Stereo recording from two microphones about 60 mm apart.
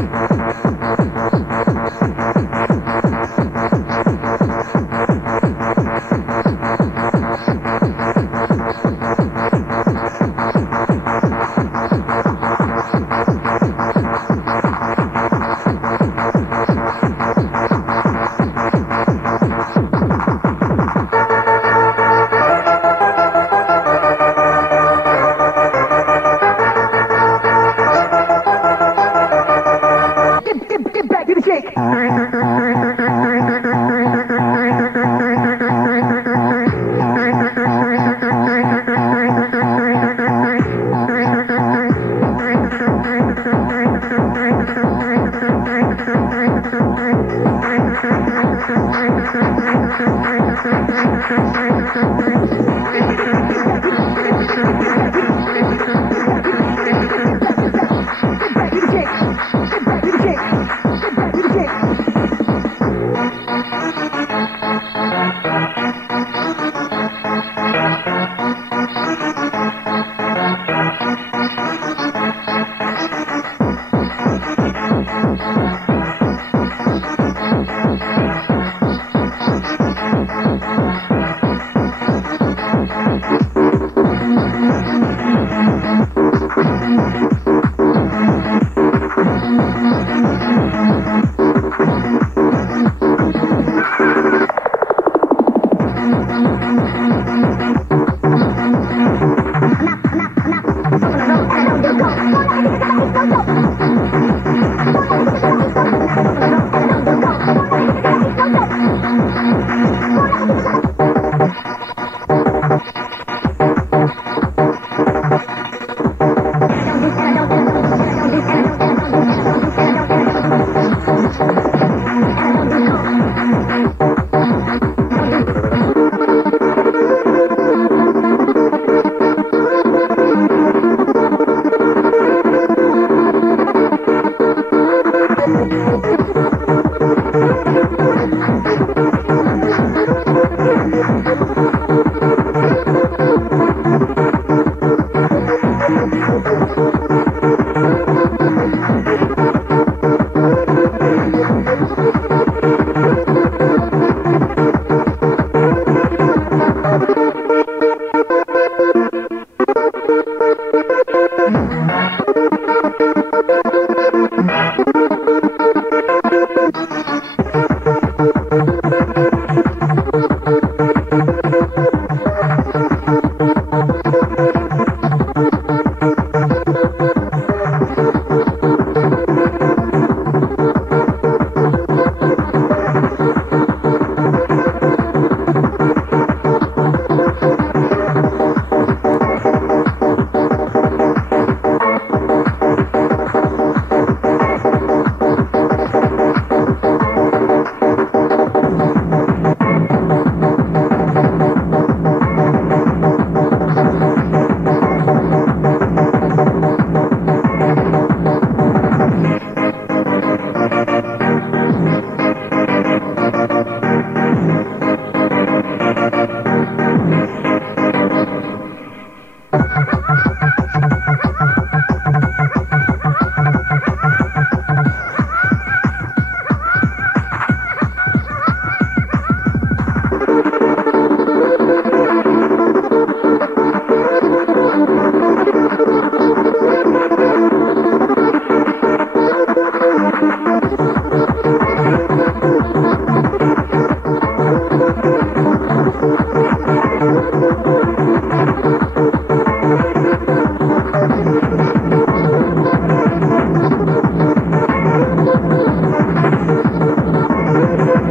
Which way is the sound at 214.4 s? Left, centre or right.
Left.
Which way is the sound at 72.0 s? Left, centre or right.
Left.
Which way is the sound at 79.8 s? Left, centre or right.
Left.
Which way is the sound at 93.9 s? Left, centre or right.
Left.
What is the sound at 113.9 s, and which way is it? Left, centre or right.
Music, left.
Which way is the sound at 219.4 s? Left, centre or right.
Left.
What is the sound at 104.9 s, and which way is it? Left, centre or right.
Music, left.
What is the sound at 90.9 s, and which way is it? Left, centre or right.
Music, left.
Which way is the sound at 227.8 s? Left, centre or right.
Left.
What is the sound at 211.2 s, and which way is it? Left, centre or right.
Music, left.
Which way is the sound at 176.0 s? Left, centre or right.
Left.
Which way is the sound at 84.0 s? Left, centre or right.
Left.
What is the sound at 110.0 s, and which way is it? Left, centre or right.
Music, left.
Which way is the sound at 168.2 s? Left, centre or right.
Left.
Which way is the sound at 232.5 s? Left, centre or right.
Left.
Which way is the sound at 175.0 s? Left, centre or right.
Left.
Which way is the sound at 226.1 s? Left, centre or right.
Left.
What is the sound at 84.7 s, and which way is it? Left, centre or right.
Music, left.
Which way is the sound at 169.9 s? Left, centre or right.
Left.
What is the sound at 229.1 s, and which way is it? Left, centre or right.
Music, left.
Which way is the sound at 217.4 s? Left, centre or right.
Left.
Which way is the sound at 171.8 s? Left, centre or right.
Left.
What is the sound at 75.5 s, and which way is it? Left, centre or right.
Music, left.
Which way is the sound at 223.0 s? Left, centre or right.
Left.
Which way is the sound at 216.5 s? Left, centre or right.
Left.